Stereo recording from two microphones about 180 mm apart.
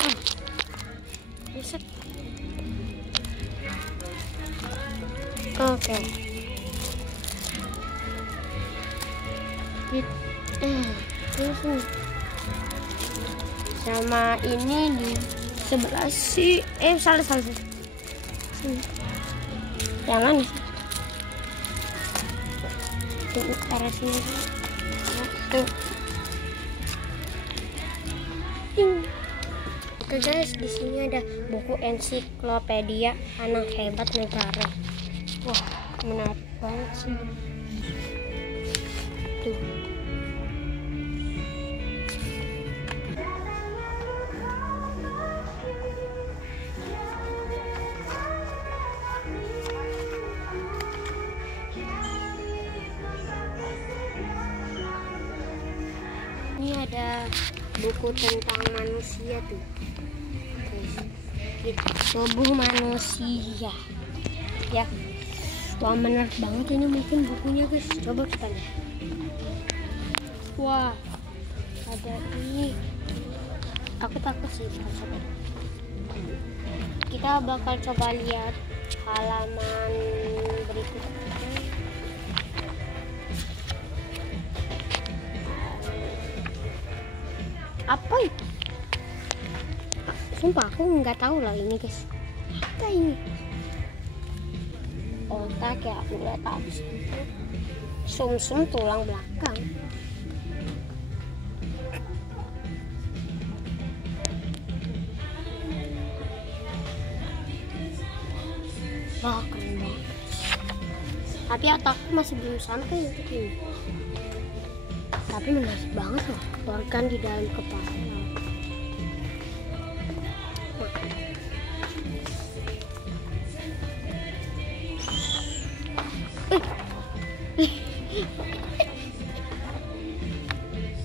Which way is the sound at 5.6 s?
5° left (ahead or behind).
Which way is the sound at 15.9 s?
45° left (ahead or behind).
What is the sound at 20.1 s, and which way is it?
Speech, 25° left (ahead or behind).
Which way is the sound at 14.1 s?
5° left (ahead or behind).